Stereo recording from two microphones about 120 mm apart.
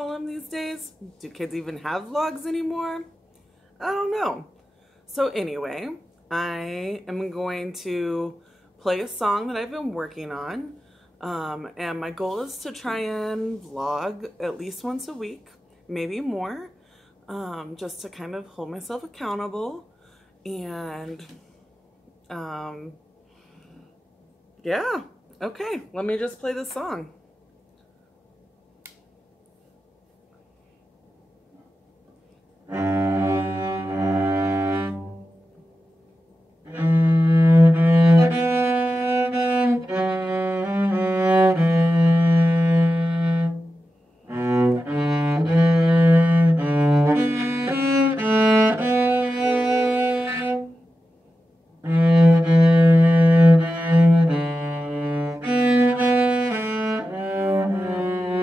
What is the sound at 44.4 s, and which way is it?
Cello, 20° right (ahead or behind).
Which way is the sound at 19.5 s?
Centre (ahead or behind).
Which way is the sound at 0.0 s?
Centre (ahead or behind).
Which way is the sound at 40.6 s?
15° right (ahead or behind).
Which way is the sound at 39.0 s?
20° right (ahead or behind).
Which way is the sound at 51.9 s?
15° right (ahead or behind).